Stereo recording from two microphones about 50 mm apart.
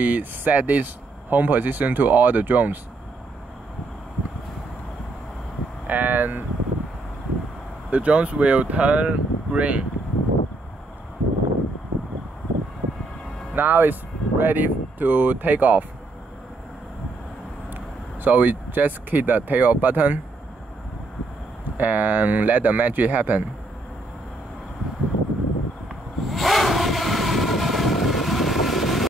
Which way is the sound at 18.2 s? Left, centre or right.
Right.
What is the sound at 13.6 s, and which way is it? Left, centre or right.
Speech, right.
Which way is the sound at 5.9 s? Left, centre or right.
Right.